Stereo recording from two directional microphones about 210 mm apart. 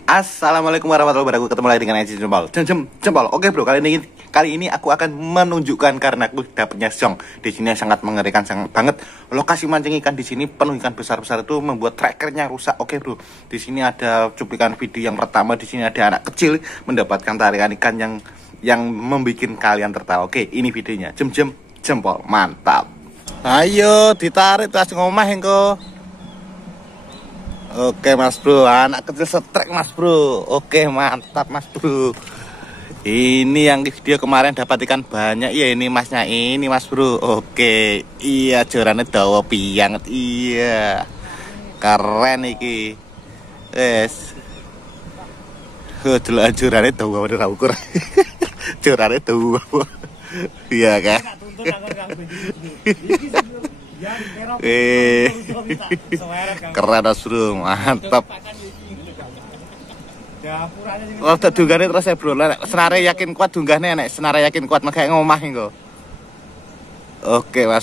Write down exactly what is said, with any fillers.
Assalamualaikum warahmatullahi wabarakatuh. Ketemu lagi dengan Eci Jempol. Jem jempol. Oke bro, kali ini kali ini aku akan menunjukkan karena aku dapatnya zong. Di sini sangat mengerikan sangat banget. Lokasi mancing ikan di sini penuh ikan besar-besar itu membuat trackernya rusak. Oke bro, di sini ada cuplikan video yang pertama. Di sini ada anak kecil mendapatkan tarikan ikan yang yang membuat kalian tertawa. Oke, ini videonya. Jem jem jempol. Mantap. Ayo ditarik tas ngomah engko. Oke mas bro, anak kecil setrek mas bro. Oke mantap mas bro. Ini yang video kemarin dapat ikan banyak. Iya ini masnya ini mas bro. Oke, iya jorannya dawa pianget. Iya keren iki. Yes. Delok jorannya dawa udah ukur. Jorannya dawa. Iya kan. Eh, keren mas bro, mantap. Oh, dunggane terus ya bro. Senare yakin kuat dunggane nek senare yakin kuat makanya ngomah engko. Oke mas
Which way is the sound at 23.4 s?
Centre (ahead or behind).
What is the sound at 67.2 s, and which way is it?
Speech, 5° left (ahead or behind).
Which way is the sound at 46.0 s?
Centre (ahead or behind).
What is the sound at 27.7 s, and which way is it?
Speech, centre (ahead or behind).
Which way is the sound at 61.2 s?
Centre (ahead or behind).